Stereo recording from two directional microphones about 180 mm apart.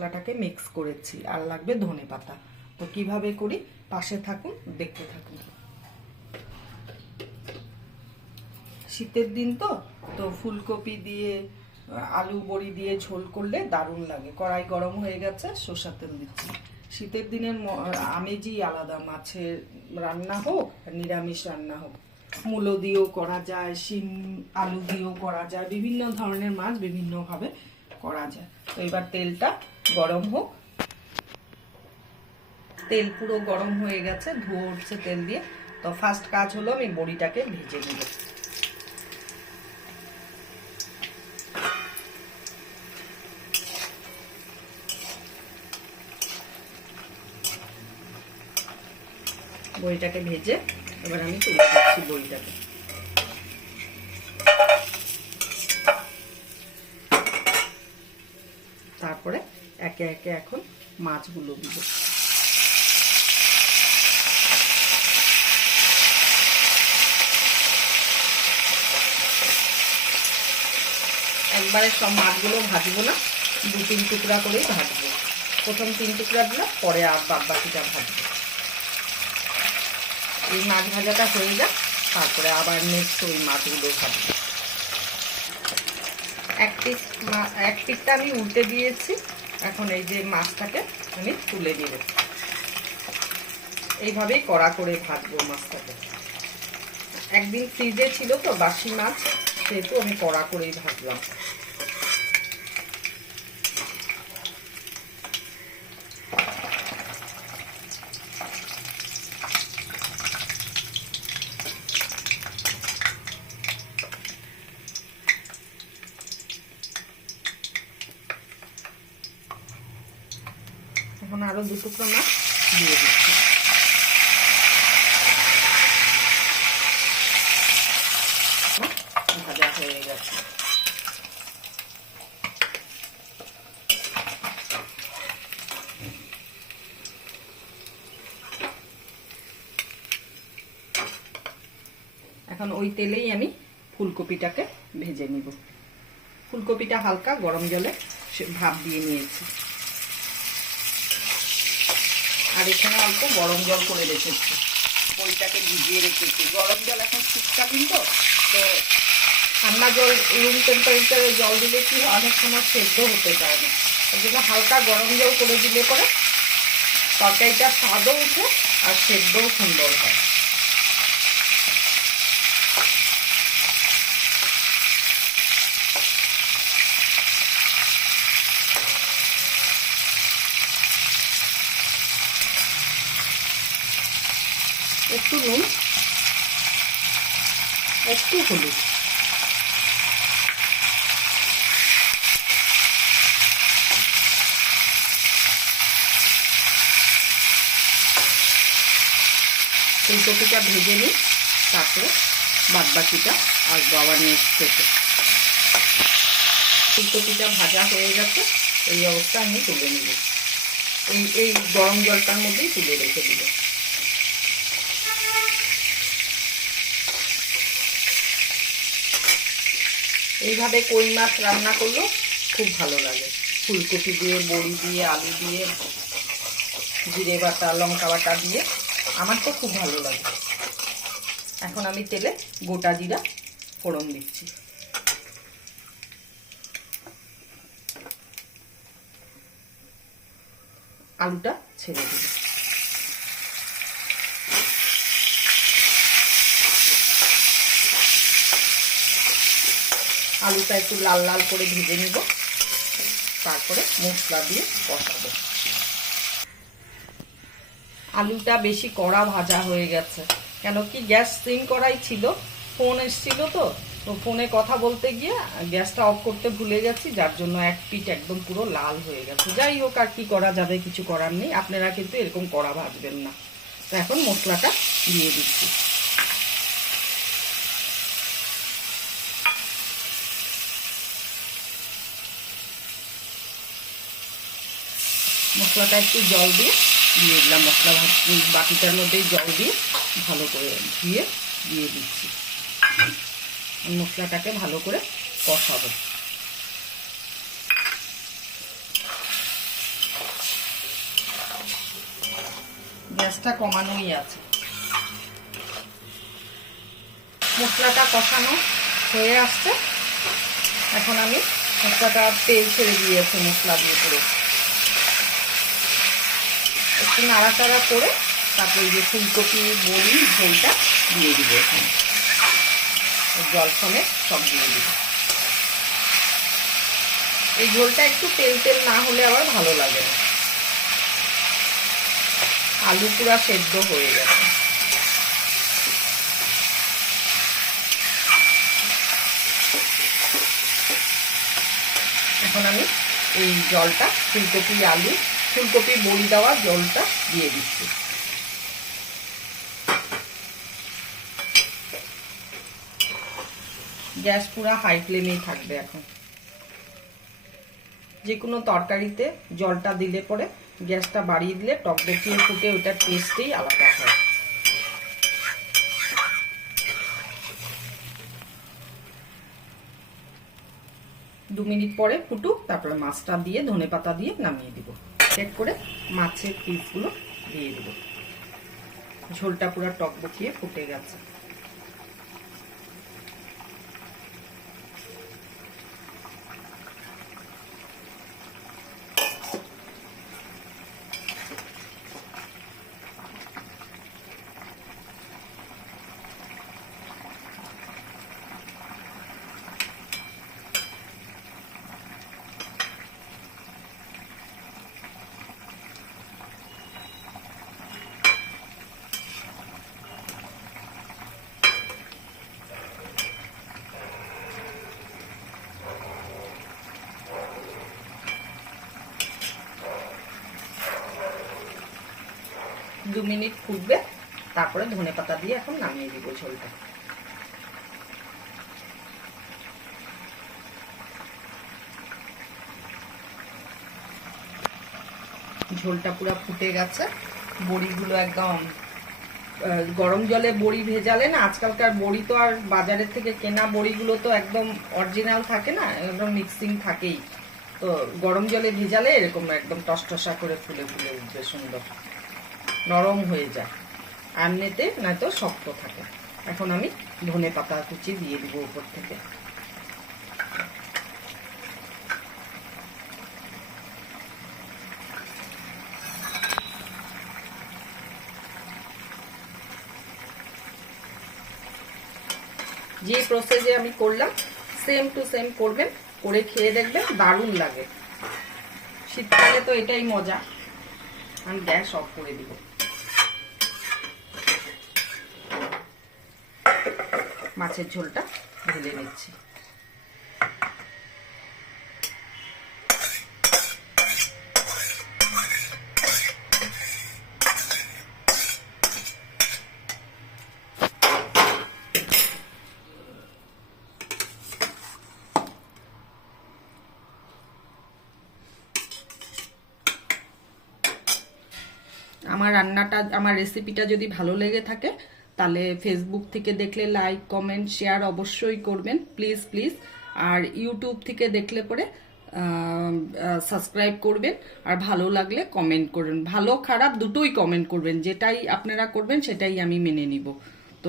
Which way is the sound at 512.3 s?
75° right (ahead or behind).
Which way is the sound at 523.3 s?
80° right.